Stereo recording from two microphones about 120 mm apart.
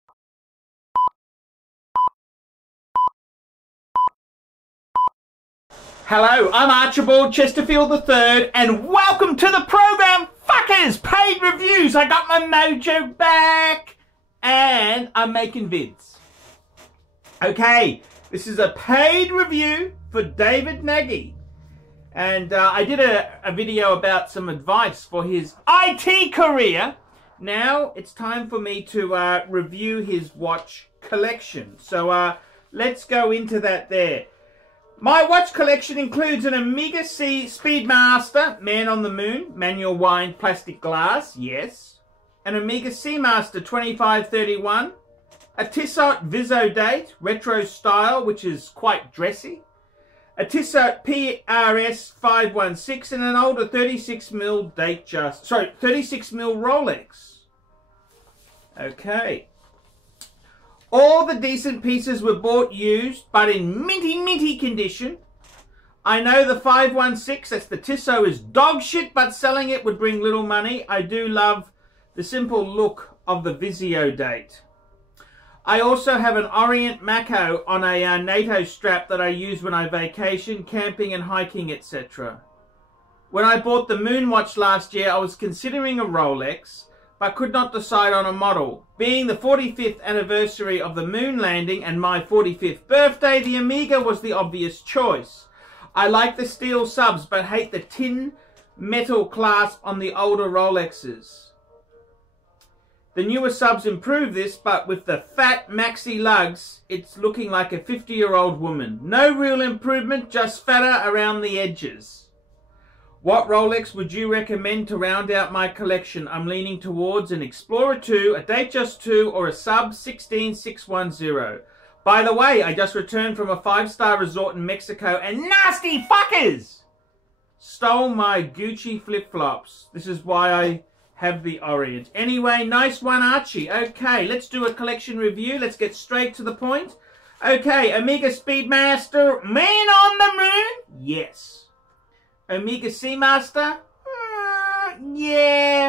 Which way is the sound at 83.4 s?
20° left (ahead or behind).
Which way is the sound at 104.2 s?
20° left (ahead or behind).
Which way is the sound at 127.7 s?
20° left (ahead or behind).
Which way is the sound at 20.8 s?
25° left (ahead or behind).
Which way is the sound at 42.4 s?
20° left (ahead or behind).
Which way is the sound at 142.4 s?
25° left (ahead or behind).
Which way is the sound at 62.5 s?
20° left (ahead or behind).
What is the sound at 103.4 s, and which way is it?
Speech, 20° left (ahead or behind).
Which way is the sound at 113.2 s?
15° left (ahead or behind).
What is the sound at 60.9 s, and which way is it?
Speech, 25° left (ahead or behind).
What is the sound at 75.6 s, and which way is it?
A man's voice, 20° left (ahead or behind).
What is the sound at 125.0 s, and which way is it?
Speech, 20° left (ahead or behind).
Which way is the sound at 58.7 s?
25° left (ahead or behind).